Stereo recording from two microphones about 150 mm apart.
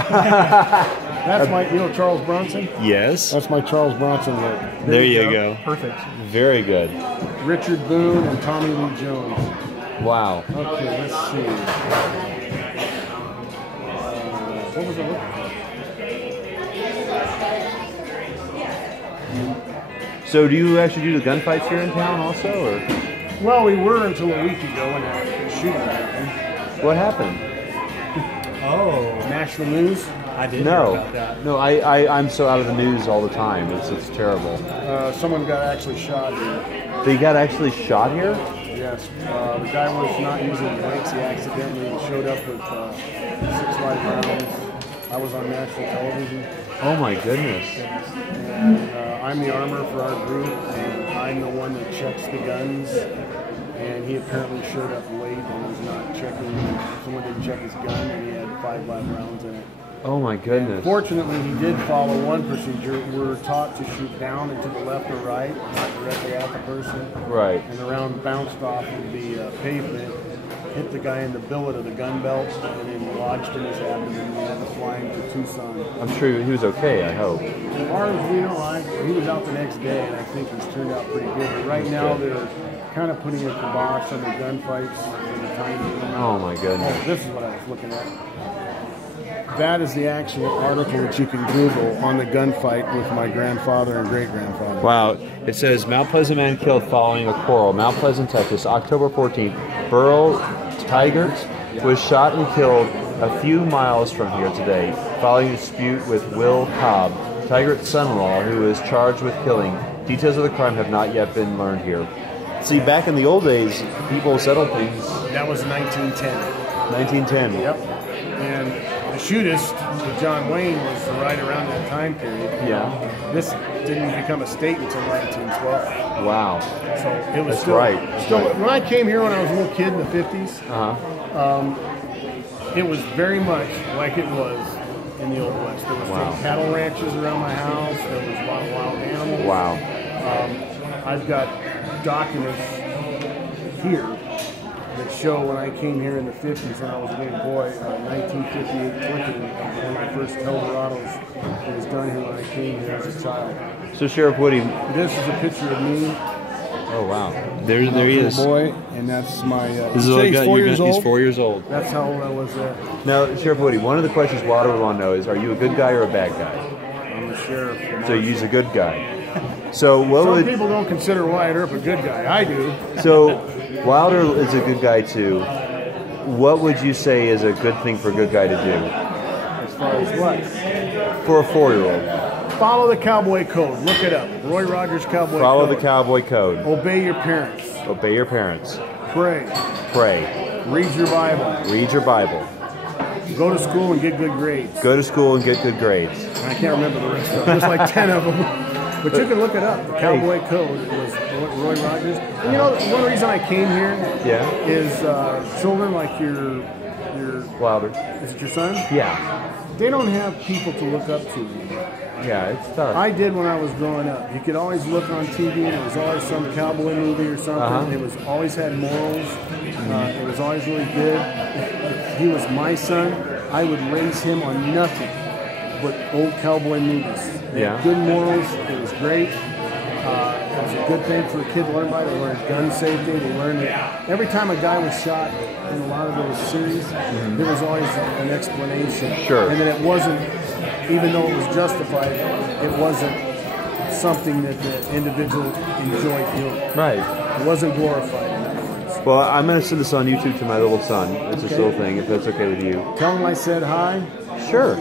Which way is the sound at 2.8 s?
90° left.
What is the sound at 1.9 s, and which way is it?
Speech, 5° right (ahead or behind).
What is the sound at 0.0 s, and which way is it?
Speech, 20° left (ahead or behind).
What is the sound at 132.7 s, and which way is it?
A man's voice, 10° right (ahead or behind).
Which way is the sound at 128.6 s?
5° right (ahead or behind).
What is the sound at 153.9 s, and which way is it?
A man's voice, 10° left (ahead or behind).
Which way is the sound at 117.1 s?
25° left (ahead or behind).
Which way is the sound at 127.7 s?
15° left (ahead or behind).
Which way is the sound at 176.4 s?
20° left (ahead or behind).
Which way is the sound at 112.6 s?
30° left (ahead or behind).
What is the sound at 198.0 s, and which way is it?
A man's voice, 10° right (ahead or behind).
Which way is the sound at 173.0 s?
25° left (ahead or behind).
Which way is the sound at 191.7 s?
25° left (ahead or behind).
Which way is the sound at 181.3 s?
20° left (ahead or behind).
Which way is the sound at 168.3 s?
25° left (ahead or behind).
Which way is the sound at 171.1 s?
10° right (ahead or behind).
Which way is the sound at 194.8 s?
25° left (ahead or behind).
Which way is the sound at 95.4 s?
90° left.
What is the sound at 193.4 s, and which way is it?
A man's voice, 15° right (ahead or behind).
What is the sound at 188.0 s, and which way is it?
Speech, 25° left (ahead or behind).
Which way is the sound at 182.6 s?
15° right (ahead or behind).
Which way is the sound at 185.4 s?
30° left (ahead or behind).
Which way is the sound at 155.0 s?
10° right (ahead or behind).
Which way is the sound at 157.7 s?
50° left (ahead or behind).